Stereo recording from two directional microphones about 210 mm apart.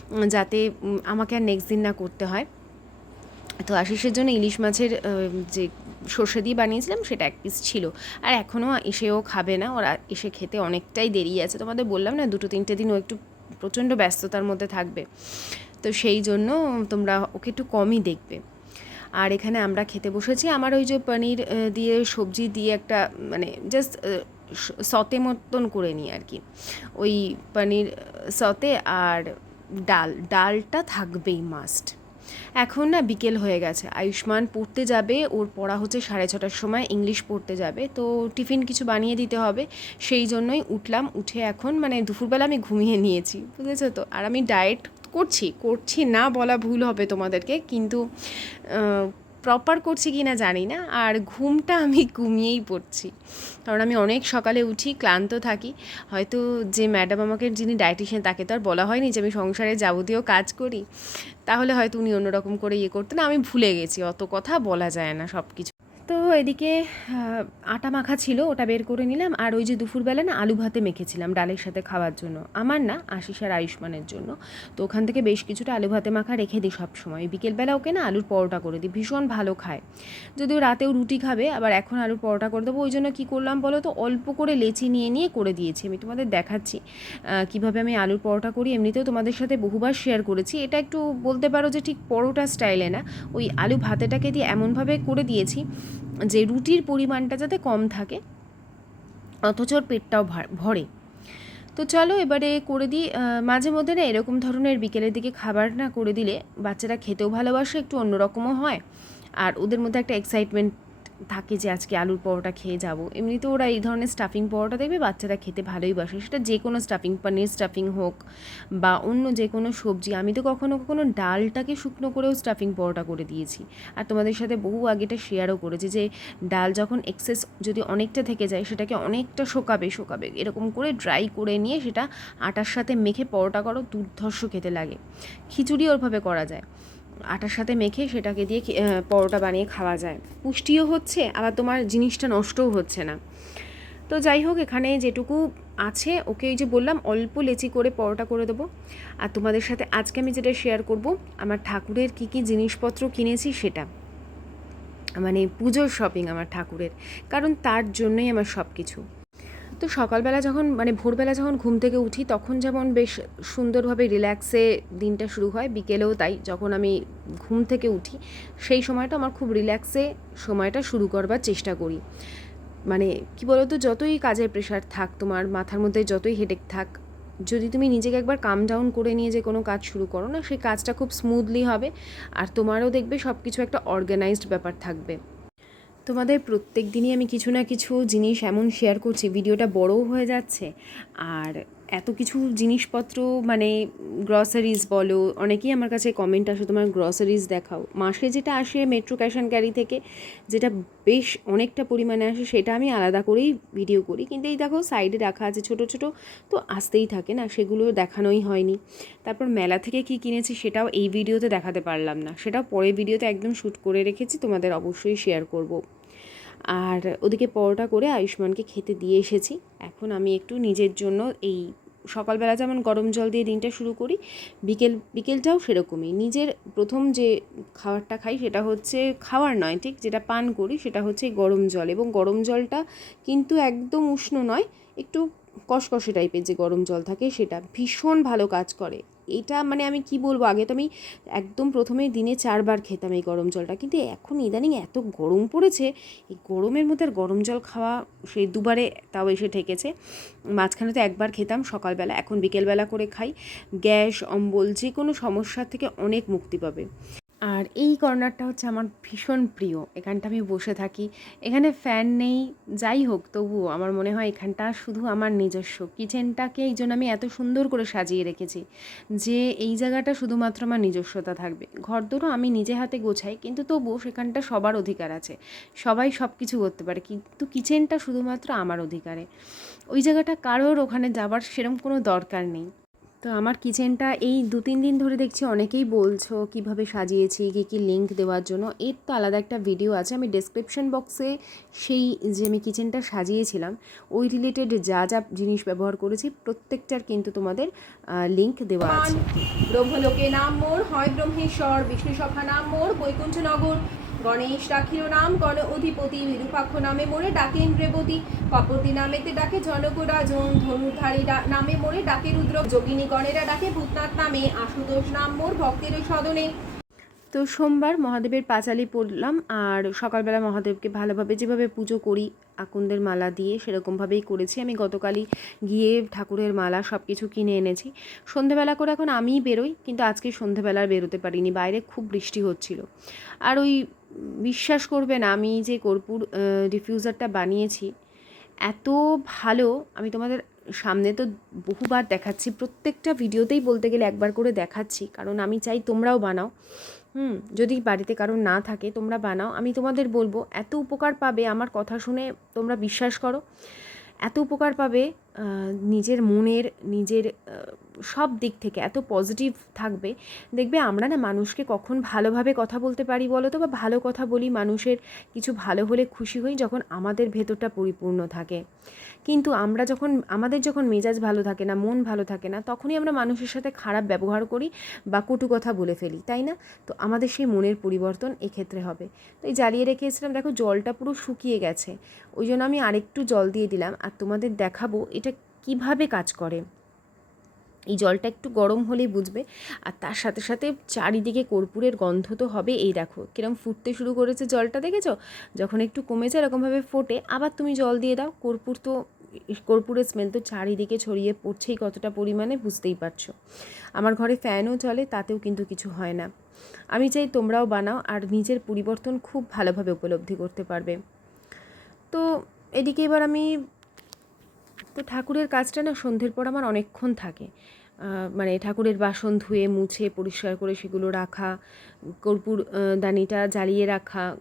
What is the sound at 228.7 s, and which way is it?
A woman's voice, 10° right (ahead or behind).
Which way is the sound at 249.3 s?
30° right (ahead or behind).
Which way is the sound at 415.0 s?
10° left (ahead or behind).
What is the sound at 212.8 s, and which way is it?
A woman's voice, 35° right (ahead or behind).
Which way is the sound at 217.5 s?
5° left (ahead or behind).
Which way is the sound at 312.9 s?
10° right (ahead or behind).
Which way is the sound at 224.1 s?
25° right (ahead or behind).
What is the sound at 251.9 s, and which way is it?
A woman's voice, 35° right (ahead or behind).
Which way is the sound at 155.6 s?
Centre (ahead or behind).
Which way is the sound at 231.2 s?
35° right (ahead or behind).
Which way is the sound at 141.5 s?
Centre (ahead or behind).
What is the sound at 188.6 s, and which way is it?
Speech, 15° left (ahead or behind).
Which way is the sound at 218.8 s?
10° left (ahead or behind).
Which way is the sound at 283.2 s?
20° left (ahead or behind).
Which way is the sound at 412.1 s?
10° left (ahead or behind).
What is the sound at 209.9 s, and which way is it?
Speech, 35° right (ahead or behind).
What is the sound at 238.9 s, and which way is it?
A woman's voice, 20° right (ahead or behind).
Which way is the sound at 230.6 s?
10° right (ahead or behind).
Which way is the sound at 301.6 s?
10° right (ahead or behind).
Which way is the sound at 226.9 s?
5° right (ahead or behind).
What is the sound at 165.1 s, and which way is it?
Speech, centre (ahead or behind).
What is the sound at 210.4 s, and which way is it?
Speech, centre (ahead or behind).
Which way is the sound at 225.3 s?
10° left (ahead or behind).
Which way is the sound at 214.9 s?
10° left (ahead or behind).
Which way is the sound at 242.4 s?
10° left (ahead or behind).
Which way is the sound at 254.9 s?
5° right (ahead or behind).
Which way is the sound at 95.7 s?
10° right (ahead or behind).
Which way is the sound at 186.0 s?
10° left (ahead or behind).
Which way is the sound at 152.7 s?
Centre (ahead or behind).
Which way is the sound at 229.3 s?
5° left (ahead or behind).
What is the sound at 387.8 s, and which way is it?
A woman's voice, 5° left (ahead or behind).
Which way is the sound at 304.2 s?
10° right (ahead or behind).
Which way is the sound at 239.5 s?
10° left (ahead or behind).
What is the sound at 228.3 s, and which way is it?
Speech, 30° right (ahead or behind).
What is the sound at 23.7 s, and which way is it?
A woman's voice, 10° left (ahead or behind).